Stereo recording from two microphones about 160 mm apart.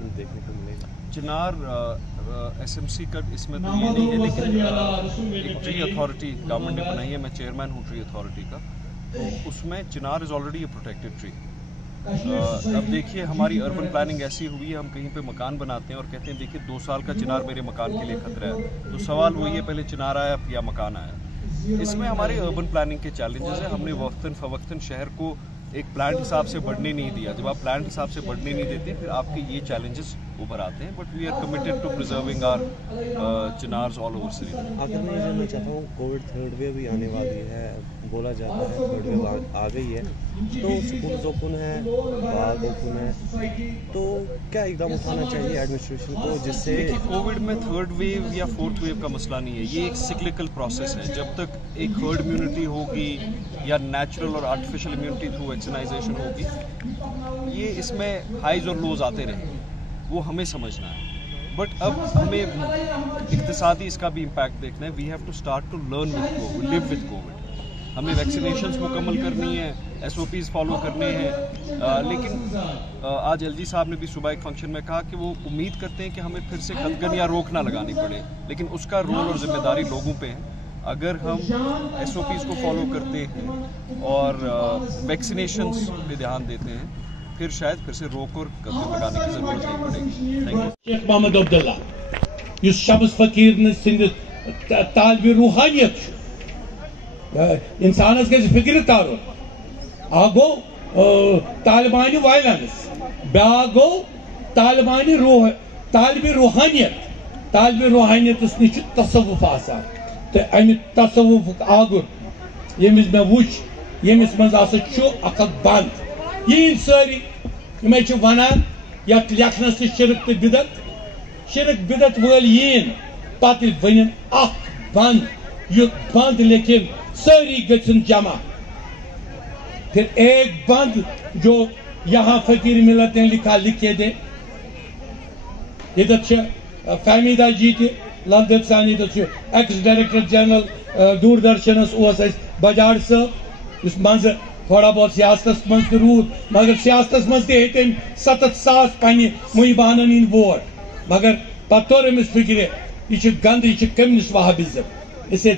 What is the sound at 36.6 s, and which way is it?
Speech, 60° left (ahead or behind).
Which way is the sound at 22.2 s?
5° left (ahead or behind).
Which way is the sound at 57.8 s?
5° left (ahead or behind).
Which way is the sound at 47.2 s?
5° left (ahead or behind).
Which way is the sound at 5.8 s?
5° left (ahead or behind).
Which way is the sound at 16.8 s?
Centre (ahead or behind).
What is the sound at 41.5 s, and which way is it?
Speech, 60° left (ahead or behind).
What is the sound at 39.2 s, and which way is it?
Speech, 60° left (ahead or behind).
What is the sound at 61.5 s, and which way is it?
Speech, 5° left (ahead or behind).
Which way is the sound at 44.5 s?
55° left (ahead or behind).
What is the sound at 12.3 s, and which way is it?
A man's voice, centre (ahead or behind).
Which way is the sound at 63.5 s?
5° left (ahead or behind).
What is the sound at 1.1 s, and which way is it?
Speech, 5° left (ahead or behind).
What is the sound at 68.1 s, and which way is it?
Speech, 5° left (ahead or behind).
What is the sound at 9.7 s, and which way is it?
A man's voice, 5° left (ahead or behind).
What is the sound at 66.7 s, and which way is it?
A man's voice, 5° left (ahead or behind).